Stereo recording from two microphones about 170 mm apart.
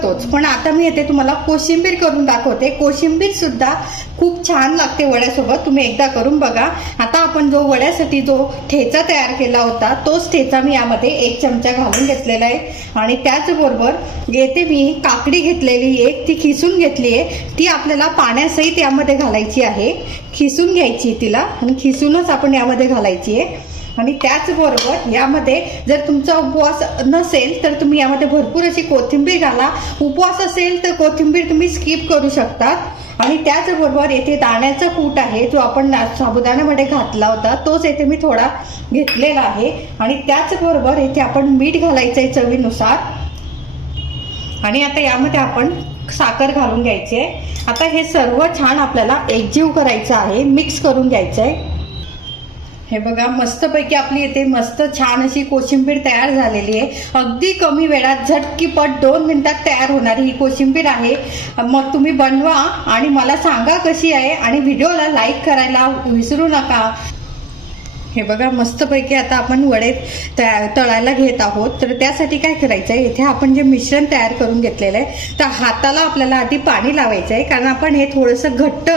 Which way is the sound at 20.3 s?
50° right (ahead or behind).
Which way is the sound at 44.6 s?
45° right (ahead or behind).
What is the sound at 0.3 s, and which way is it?
A woman's voice, 55° right (ahead or behind).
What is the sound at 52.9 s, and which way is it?
A woman's voice, 55° right (ahead or behind).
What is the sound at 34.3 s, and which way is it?
A woman's voice, 55° right (ahead or behind).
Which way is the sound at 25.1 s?
55° right (ahead or behind).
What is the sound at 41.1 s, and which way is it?
A woman's voice, 55° right (ahead or behind).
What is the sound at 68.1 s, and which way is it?
A woman's voice, 55° right (ahead or behind).